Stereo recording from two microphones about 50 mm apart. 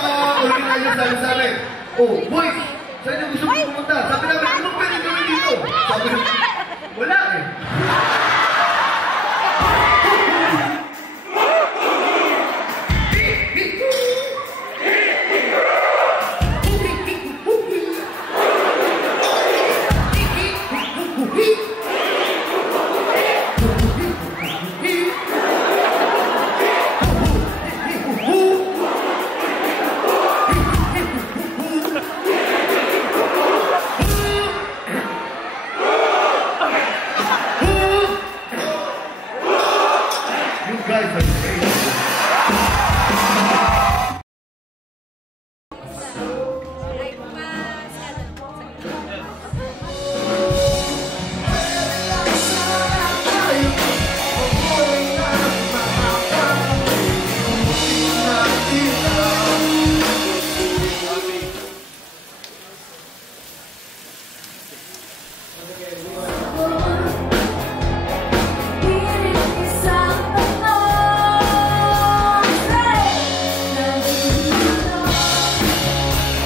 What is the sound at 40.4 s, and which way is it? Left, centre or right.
Music, centre.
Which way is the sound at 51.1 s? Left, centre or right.
Centre.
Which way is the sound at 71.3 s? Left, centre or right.
Left.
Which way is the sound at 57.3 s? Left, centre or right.
Centre.